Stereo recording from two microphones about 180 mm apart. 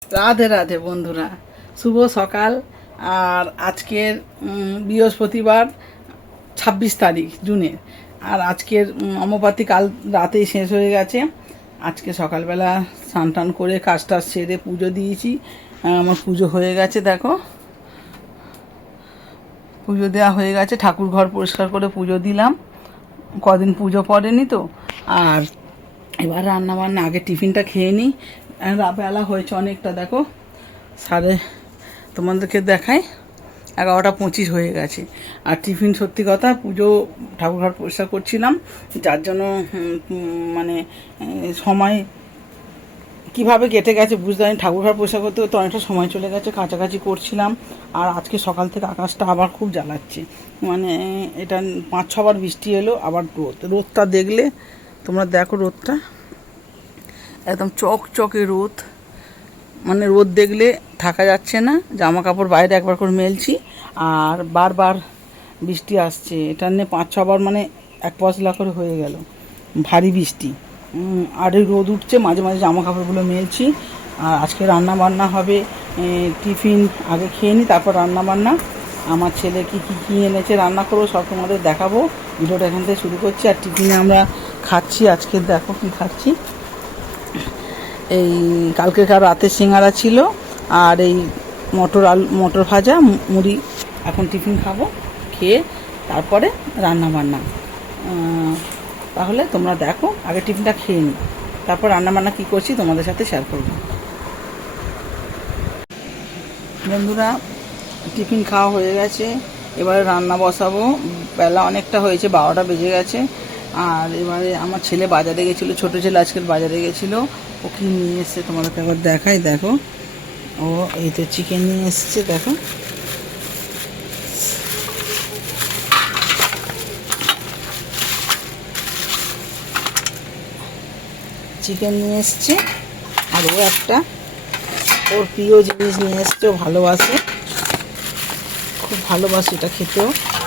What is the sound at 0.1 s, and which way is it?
Speech, centre (ahead or behind).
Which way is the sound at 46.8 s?
10° right (ahead or behind).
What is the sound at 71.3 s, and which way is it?
Speech, 5° right (ahead or behind).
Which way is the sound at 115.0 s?
Centre (ahead or behind).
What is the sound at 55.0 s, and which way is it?
Speech, 15° left (ahead or behind).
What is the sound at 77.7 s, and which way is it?
Speech, 10° right (ahead or behind).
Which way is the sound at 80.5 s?
10° right (ahead or behind).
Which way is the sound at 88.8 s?
5° left (ahead or behind).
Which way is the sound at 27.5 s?
15° right (ahead or behind).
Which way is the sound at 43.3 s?
10° right (ahead or behind).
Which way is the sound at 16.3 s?
25° right (ahead or behind).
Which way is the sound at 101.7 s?
15° right (ahead or behind).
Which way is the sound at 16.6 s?
5° right (ahead or behind).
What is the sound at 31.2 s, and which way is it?
Speech, 30° right (ahead or behind).